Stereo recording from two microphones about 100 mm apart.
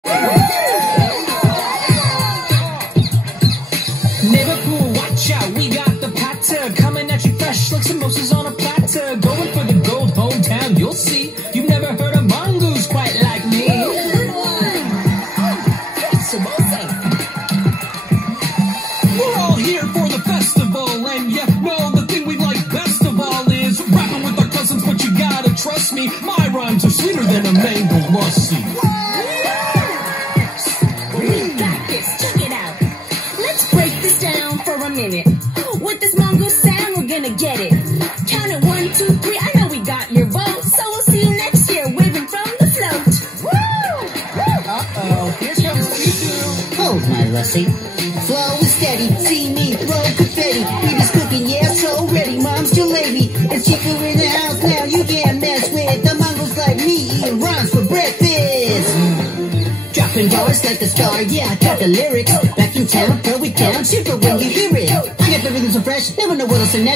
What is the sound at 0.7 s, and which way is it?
Music, 30° right (ahead or behind).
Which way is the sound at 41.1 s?
5° left (ahead or behind).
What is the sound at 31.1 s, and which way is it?
Music, centre (ahead or behind).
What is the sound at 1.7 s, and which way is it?
Music, centre (ahead or behind).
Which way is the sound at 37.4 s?
5° left (ahead or behind).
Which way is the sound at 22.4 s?
Centre (ahead or behind).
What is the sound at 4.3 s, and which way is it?
Music, centre (ahead or behind).